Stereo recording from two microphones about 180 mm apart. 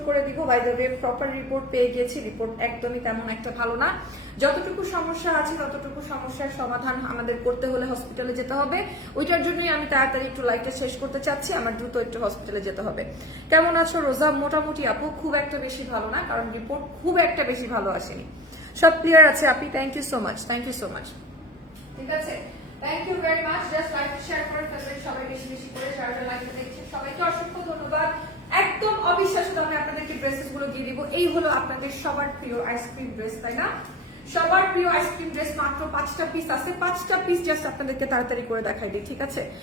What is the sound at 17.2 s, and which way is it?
A woman's voice, 20° right (ahead or behind).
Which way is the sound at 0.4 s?
20° right (ahead or behind).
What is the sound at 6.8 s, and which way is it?
A woman's voice, 20° right (ahead or behind).